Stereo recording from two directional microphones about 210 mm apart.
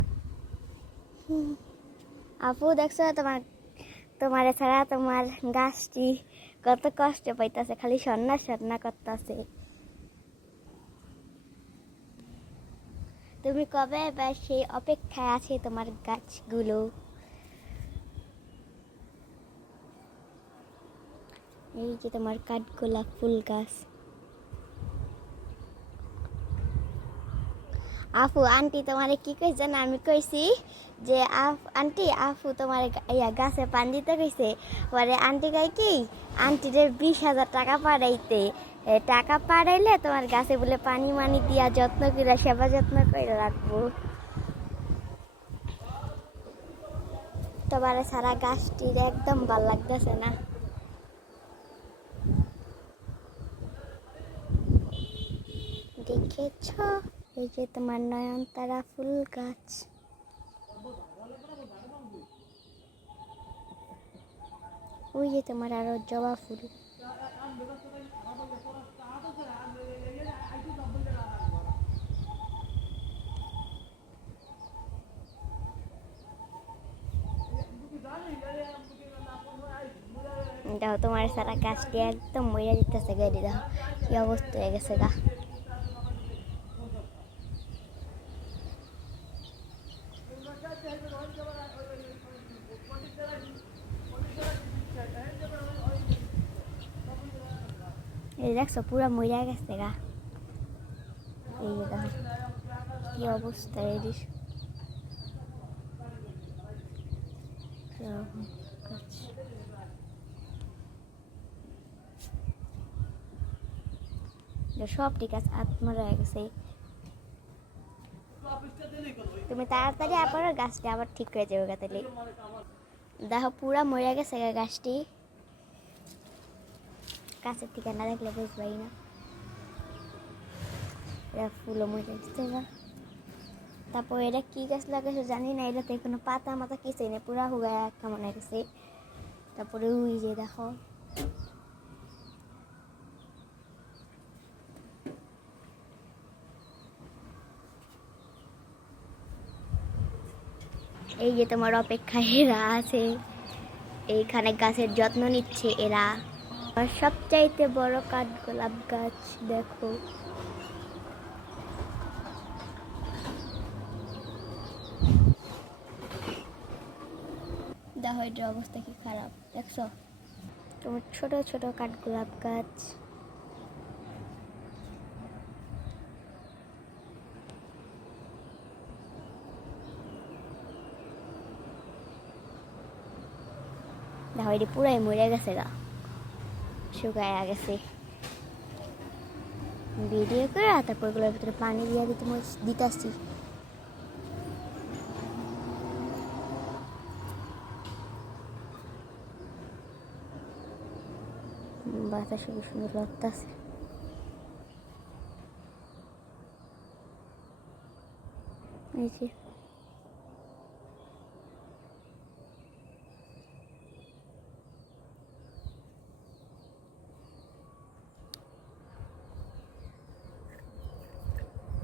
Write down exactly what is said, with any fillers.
আপু দেখছো তোমার তোমার ছাড়া তোমার গাছটি কত কষ্ট পাইতেছে, খালি সন্না সন্না করতেছে। তুমি কবে বা সেই অপেক্ষায় আছে তোমার গাছগুলো। এই যে তোমার কাঠগোলাপ ফুল গাছ। আপু আন্টি তোমারে কি কইছে না, আমি কইছি যে আন্টি আপু তোমার ইয়া গাছে পানি দিতে কইছে। পরে আন্টি কই কি আন্টিদের বিশ হাজার টাকা পাঠাইতে, টাকা পাঠাইলে তোমার গাছে বলে পানি মানি দিয়া যত্ন করে সেবা যত্ন করে রাখবো। তোমার সারা গাছটির একদম ভালো লাগতেছে না। দেখেছ এই যে তোমার নয়নতারা ফুল গাছ। ওই যে তোমার আরো জবা ফুল। দেখো তোমার সারা গাছটি একদম মরিয়া দিতেছে, গাড়ি দেখো কি অবস্থা হয়ে গেছে গা। এই দেখছো পুরা মরিয়া গেছে গা। এই যে দেখো কি অবস্থা এদিস। সব ঠিক আছে, আত্মরা হয়ে গেছে। তুমি তাড়াতাড়ি আবার গাছটি আবার ঠিক হয়ে যাবে গাছটি। দেখো পুরা মরিয়া গেছে গাছটি, গাছের থেকে না দেখলে বুঝবাই না। এটা ফুলও মরে যাচ্ছে না। তারপর এটা কি গাছ লাগাইছে জানি না, এটাতে কোনো পাতা মাথা কিছুই নেই, পুরা হুগায় কেমন হয়ে গেছে। তারপরে ওই যে দেখো এই যে তোমার অপেক্ষায় এরা আছে, এইখানে গাছের যত্ন নিচ্ছে এরা। আর সবচাইতে বড় কাঠগোলাপ গাছ দেখো। দেখো এটার অবস্থা কি খারাপ দেখছো। তোমার ছোট ছোট কাঠগোলাপ গাছ। দেখো এটি পুরাই মরে গেছে গা, শুকায় গেছে। ভিডিও করে তারপর ওগুলোর ভিতরে পানি দিয়ে দিতে দিতেছি। বাতাস খুব সুন্দর লাগতেছে। এই যে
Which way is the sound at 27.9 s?
20° right (ahead or behind).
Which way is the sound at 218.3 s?
5° right (ahead or behind).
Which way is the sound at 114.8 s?
5° right (ahead or behind).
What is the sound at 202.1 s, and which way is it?
A woman's voice, 10° right (ahead or behind).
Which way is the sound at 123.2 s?
Centre (ahead or behind).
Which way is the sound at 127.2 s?
5° right (ahead or behind).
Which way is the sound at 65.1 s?
15° right (ahead or behind).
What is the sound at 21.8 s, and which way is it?
A woman's voice, 10° right (ahead or behind).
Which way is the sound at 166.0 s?
5° right (ahead or behind).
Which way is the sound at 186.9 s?
Centre (ahead or behind).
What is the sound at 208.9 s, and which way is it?
Speech, 10° right (ahead or behind).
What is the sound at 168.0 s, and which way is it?
A woman's voice, 25° right (ahead or behind).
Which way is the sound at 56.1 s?
20° right (ahead or behind).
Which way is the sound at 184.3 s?
5° right (ahead or behind).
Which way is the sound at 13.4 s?
5° right (ahead or behind).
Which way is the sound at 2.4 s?
20° right (ahead or behind).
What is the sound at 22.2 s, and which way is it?
A woman's voice, 25° right (ahead or behind).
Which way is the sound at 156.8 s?
10° right (ahead or behind).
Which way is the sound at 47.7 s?
10° right (ahead or behind).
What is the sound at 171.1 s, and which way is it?
Speech, 10° right (ahead or behind).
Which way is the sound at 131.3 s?
10° right (ahead or behind).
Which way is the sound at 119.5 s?
10° right (ahead or behind).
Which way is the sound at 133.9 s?
35° right (ahead or behind).